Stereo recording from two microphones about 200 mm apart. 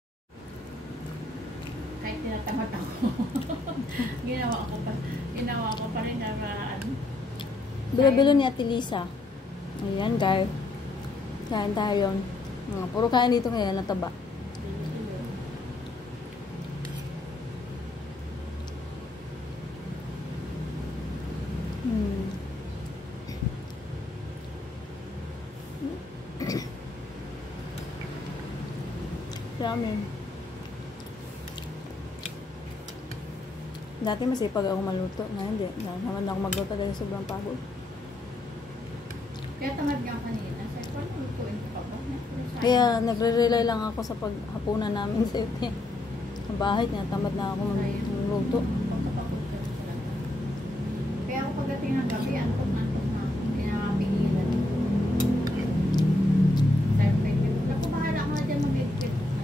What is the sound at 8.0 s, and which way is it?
A woman's voice, 20° left (ahead or behind).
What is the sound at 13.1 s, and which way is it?
A woman's voice, 20° left (ahead or behind).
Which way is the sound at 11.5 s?
20° left (ahead or behind).